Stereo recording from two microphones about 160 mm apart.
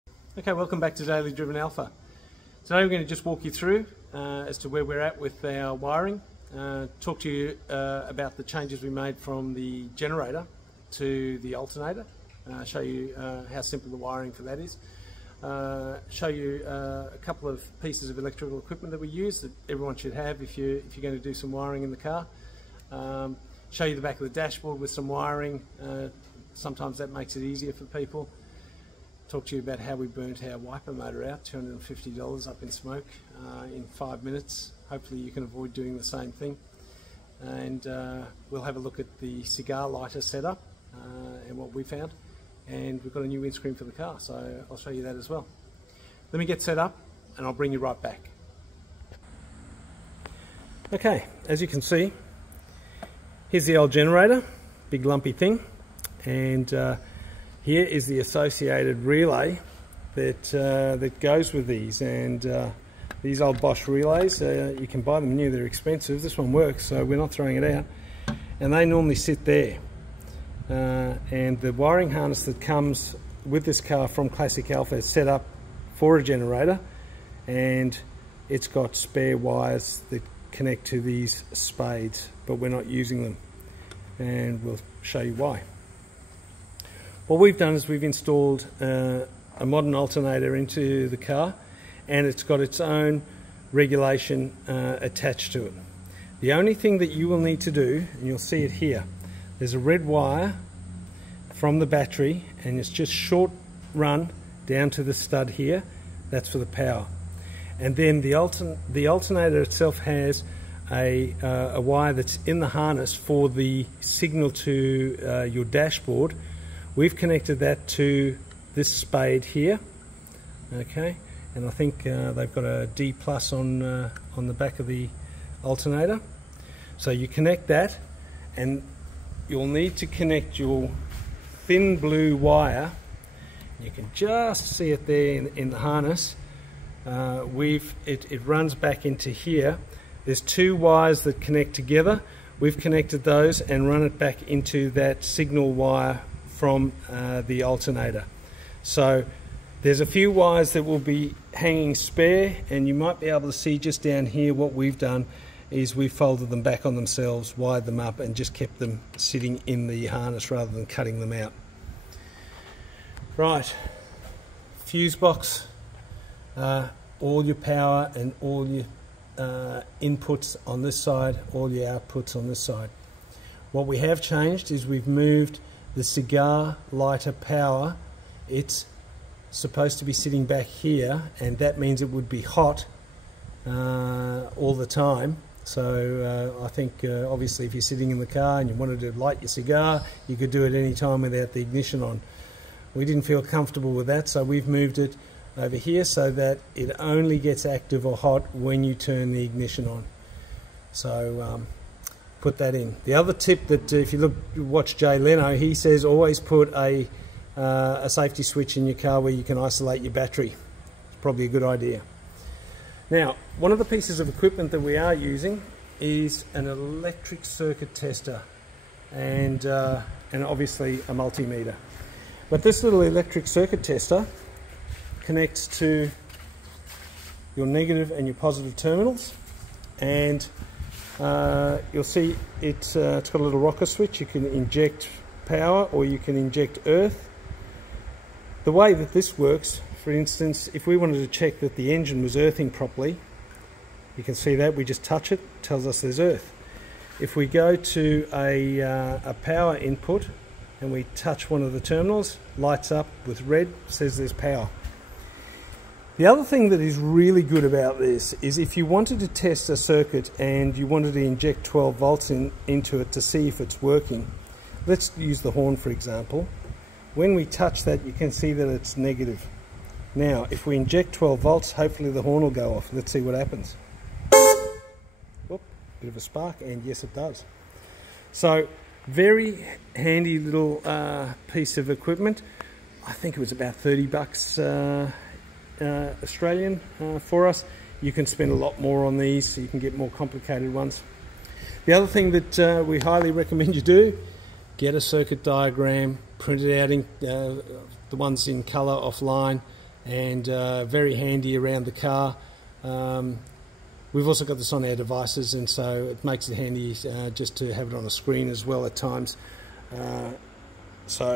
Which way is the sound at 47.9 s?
10° left (ahead or behind).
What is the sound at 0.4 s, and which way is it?
A man's voice, 5° left (ahead or behind).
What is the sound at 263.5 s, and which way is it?
Speech, 15° right (ahead or behind).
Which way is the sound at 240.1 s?
15° right (ahead or behind).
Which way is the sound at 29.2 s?
5° left (ahead or behind).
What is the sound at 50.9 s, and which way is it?
Speech, 15° right (ahead or behind).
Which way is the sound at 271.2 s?
20° right (ahead or behind).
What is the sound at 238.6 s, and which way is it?
Speech, 15° right (ahead or behind).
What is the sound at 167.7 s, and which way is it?
Speech, 25° right (ahead or behind).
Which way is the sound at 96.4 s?
10° right (ahead or behind).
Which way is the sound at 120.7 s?
10° right (ahead or behind).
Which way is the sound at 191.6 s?
20° right (ahead or behind).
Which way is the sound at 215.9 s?
20° right (ahead or behind).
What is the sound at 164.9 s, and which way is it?
Speech, 25° right (ahead or behind).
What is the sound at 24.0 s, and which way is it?
Speech, 5° left (ahead or behind).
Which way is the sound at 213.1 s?
20° right (ahead or behind).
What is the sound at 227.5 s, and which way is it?
Speech, 20° right (ahead or behind).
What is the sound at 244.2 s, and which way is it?
Speech, 10° right (ahead or behind).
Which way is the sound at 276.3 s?
20° right (ahead or behind).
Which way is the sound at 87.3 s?
15° right (ahead or behind).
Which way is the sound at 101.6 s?
10° right (ahead or behind).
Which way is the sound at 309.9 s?
10° right (ahead or behind).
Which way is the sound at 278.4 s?
15° right (ahead or behind).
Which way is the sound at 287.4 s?
10° right (ahead or behind).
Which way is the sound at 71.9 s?
10° right (ahead or behind).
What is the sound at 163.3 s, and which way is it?
Speech, 20° right (ahead or behind).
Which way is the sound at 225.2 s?
25° right (ahead or behind).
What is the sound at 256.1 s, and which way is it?
Speech, 15° right (ahead or behind).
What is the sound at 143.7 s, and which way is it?
Speech, 5° right (ahead or behind).